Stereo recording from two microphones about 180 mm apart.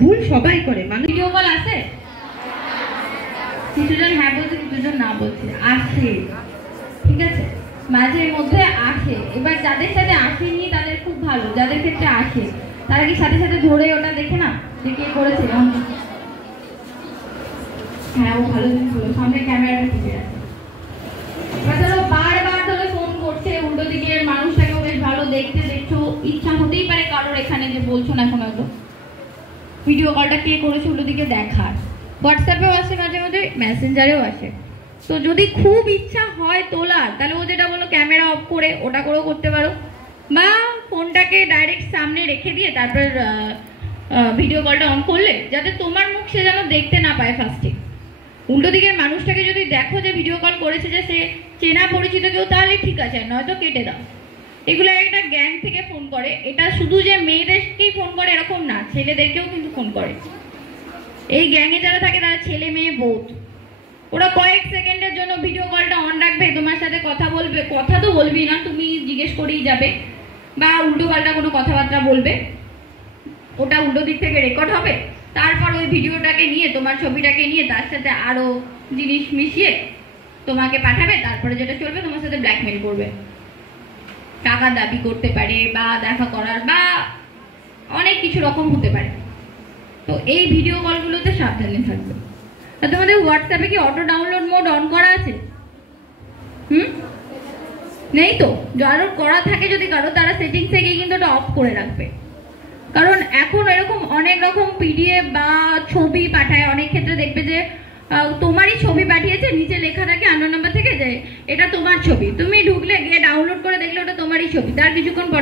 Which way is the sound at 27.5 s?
30° right (ahead or behind).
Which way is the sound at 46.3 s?
65° right (ahead or behind).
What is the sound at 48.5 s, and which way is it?
A man's voice, 60° right (ahead or behind).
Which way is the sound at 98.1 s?
60° right (ahead or behind).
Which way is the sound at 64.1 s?
60° right (ahead or behind).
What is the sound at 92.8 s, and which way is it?
A woman's voice, 60° right (ahead or behind).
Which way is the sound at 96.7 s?
65° right (ahead or behind).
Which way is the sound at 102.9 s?
60° right (ahead or behind).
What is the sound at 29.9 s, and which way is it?
A woman's voice, 35° right (ahead or behind).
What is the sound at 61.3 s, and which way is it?
A man's voice, 65° right (ahead or behind).